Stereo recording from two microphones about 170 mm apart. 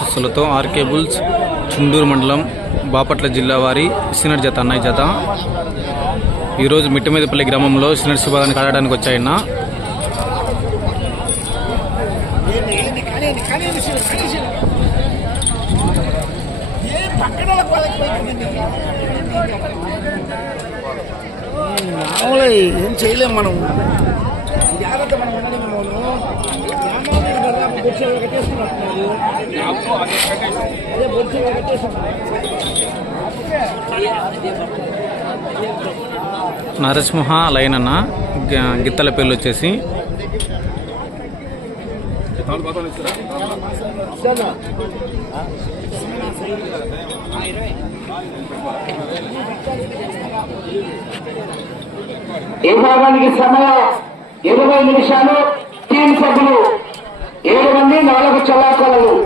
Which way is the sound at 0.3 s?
5° left (ahead or behind).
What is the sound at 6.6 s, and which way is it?
A man's voice, 5° left (ahead or behind).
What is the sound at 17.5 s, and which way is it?
Vehicle, 90° left.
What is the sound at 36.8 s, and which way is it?
Speech, 5° left (ahead or behind).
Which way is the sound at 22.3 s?
10° left (ahead or behind).